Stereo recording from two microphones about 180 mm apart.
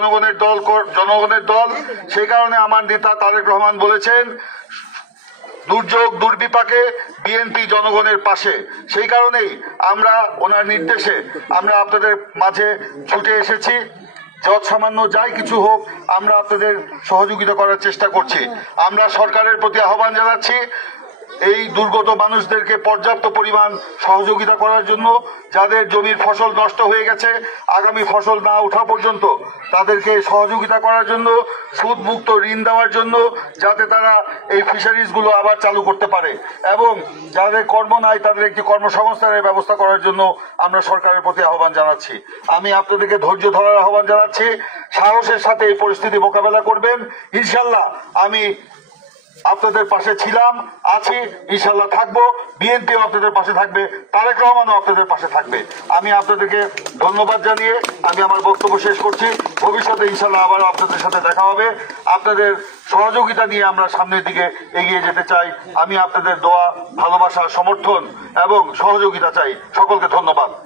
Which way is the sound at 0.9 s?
35° right (ahead or behind).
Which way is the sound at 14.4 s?
40° right (ahead or behind).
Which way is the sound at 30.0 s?
35° right (ahead or behind).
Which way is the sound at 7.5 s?
35° right (ahead or behind).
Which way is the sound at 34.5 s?
40° right (ahead or behind).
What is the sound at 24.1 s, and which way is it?
A man's voice, 35° right (ahead or behind).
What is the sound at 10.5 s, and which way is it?
A man's voice, 35° right (ahead or behind).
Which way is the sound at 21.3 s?
35° right (ahead or behind).